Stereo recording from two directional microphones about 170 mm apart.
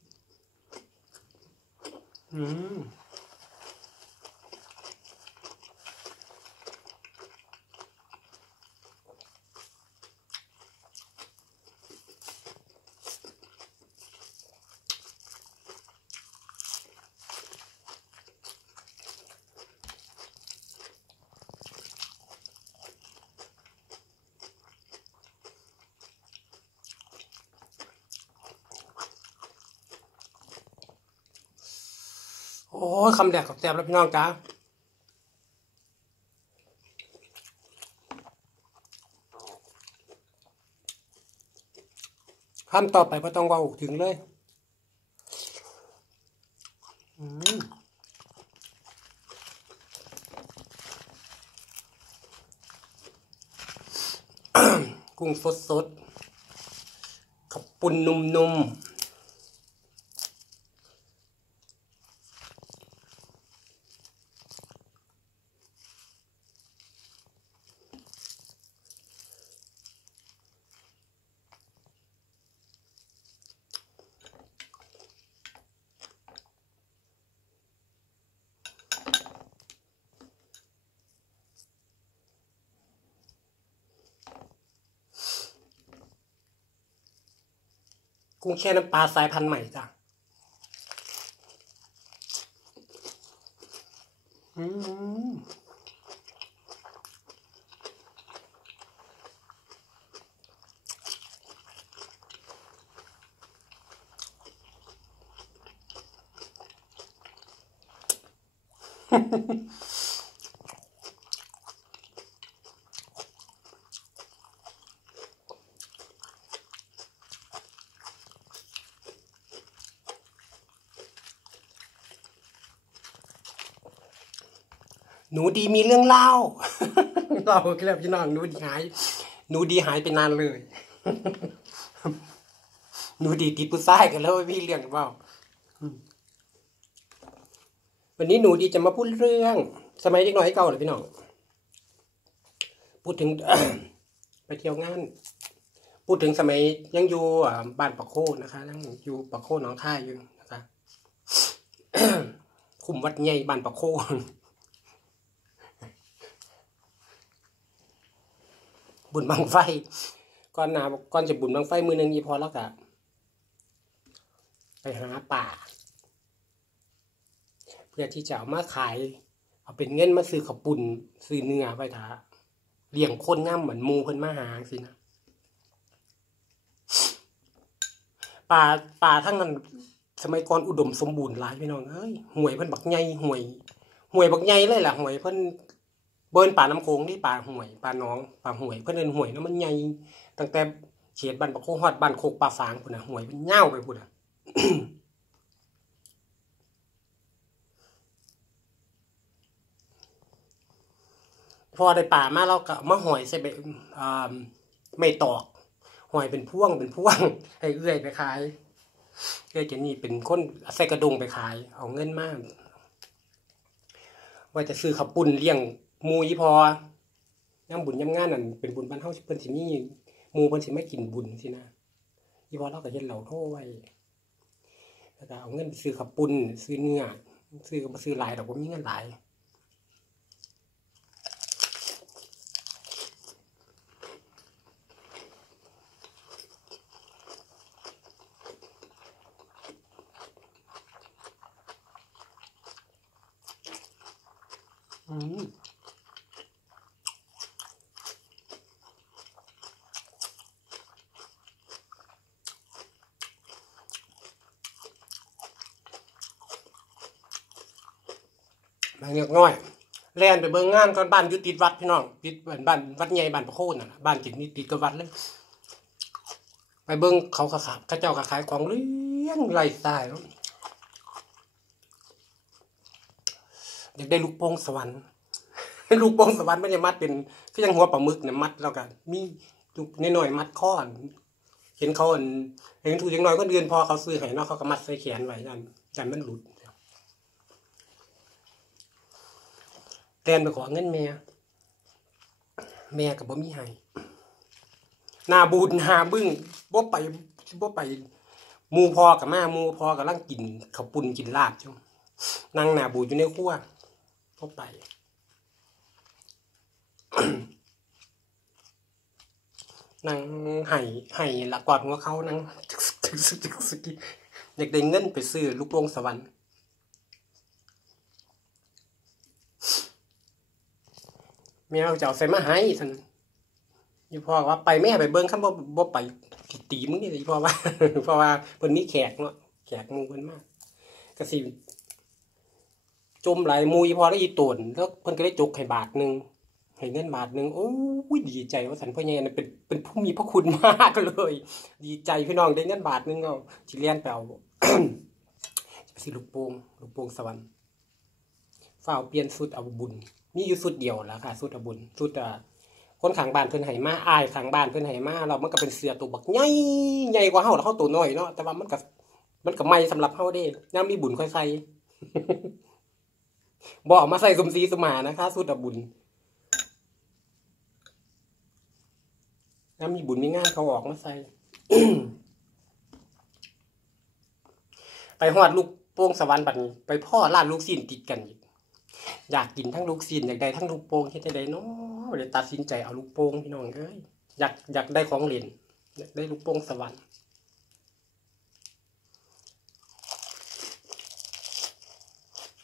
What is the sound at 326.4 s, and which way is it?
Speech, 15° right (ahead or behind).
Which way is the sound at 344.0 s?
20° left (ahead or behind).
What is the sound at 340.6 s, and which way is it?
Speech, 10° right (ahead or behind).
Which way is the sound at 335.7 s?
15° right (ahead or behind).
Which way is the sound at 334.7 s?
20° left (ahead or behind).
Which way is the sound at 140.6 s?
10° right (ahead or behind).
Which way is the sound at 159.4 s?
20° left (ahead or behind).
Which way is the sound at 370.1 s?
15° right (ahead or behind).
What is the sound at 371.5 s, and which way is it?
Throat clearing, centre (ahead or behind).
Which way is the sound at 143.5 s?
15° right (ahead or behind).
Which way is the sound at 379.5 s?
15° right (ahead or behind).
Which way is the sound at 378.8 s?
10° right (ahead or behind).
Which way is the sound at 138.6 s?
20° left (ahead or behind).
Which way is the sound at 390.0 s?
15° right (ahead or behind).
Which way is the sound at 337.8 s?
5° left (ahead or behind).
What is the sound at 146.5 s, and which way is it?
Speech, 20° right (ahead or behind).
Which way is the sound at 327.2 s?
20° left (ahead or behind).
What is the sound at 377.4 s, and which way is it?
Speech, 15° right (ahead or behind).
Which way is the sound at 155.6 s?
20° left (ahead or behind).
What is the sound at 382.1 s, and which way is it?
Speech, 20° left (ahead or behind).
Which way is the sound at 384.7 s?
15° right (ahead or behind).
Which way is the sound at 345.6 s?
10° right (ahead or behind).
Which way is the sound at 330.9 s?
15° right (ahead or behind).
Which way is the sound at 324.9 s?
20° left (ahead or behind).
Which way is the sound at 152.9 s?
15° right (ahead or behind).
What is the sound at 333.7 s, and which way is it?
Speech, 15° right (ahead or behind).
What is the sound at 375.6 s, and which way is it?
Speech, 20° left (ahead or behind).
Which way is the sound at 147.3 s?
20° left (ahead or behind).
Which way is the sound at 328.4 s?
15° right (ahead or behind).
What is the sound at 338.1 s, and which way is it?
Speech, 15° right (ahead or behind).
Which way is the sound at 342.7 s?
20° left (ahead or behind).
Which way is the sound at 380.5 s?
20° left (ahead or behind).